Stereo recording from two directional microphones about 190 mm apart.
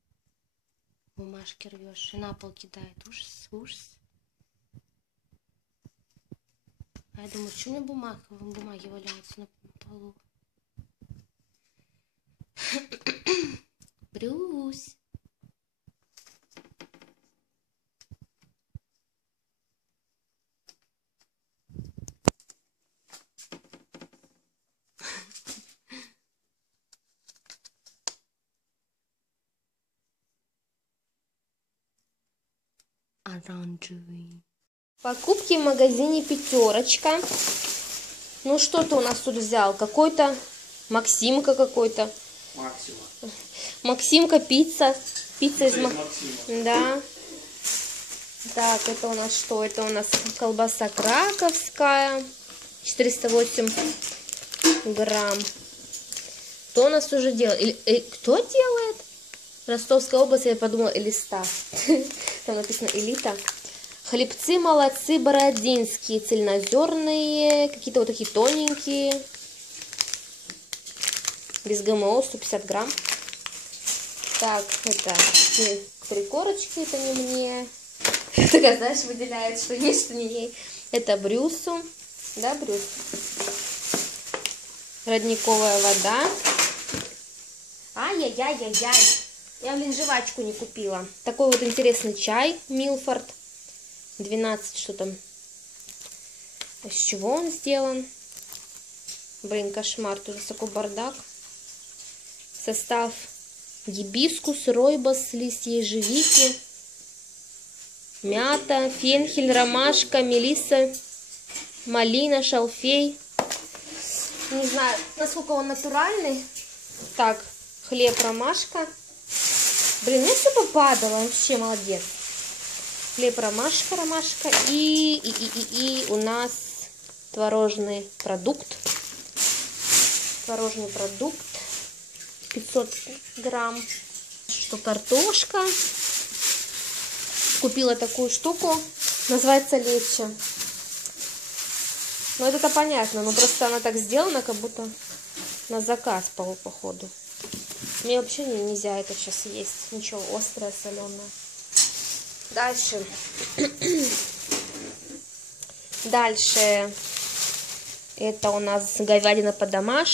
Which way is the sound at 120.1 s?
10° right (ahead or behind).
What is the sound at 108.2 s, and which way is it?
Speech, centre (ahead or behind).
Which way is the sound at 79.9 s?
Centre (ahead or behind).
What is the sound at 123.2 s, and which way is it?
A child's voice, centre (ahead or behind).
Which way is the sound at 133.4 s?
5° right (ahead or behind).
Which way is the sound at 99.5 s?
Centre (ahead or behind).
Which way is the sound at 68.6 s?
Centre (ahead or behind).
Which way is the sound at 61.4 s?
20° right (ahead or behind).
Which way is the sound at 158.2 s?
10° right (ahead or behind).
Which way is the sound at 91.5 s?
5° right (ahead or behind).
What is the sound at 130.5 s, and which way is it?
Speech, 5° left (ahead or behind).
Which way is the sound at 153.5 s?
25° right (ahead or behind).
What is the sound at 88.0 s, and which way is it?
Speech, 10° right (ahead or behind).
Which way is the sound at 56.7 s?
5° left (ahead or behind).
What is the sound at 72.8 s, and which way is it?
Crumpling, 5° right (ahead or behind).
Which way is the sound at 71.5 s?
10° right (ahead or behind).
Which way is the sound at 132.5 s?
10° left (ahead or behind).